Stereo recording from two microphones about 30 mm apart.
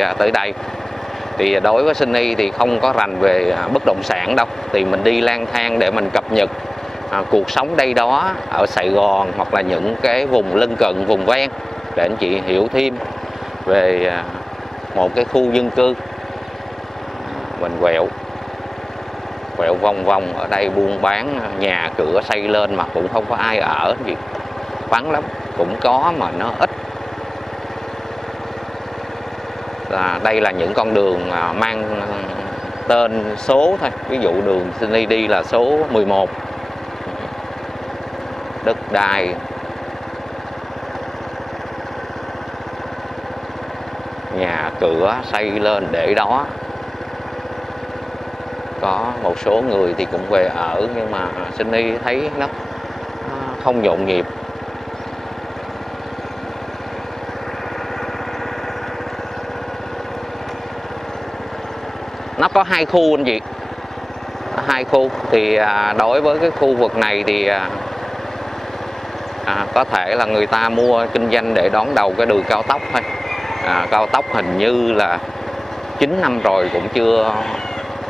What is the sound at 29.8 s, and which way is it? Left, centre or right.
Speech, centre.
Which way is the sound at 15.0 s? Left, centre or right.
Centre.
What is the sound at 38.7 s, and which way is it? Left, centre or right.
Speech, left.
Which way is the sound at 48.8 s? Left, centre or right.
Centre.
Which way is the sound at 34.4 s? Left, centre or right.
Centre.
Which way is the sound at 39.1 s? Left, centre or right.
Centre.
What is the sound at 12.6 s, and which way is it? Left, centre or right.
Speech, centre.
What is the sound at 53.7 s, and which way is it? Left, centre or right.
Speech, centre.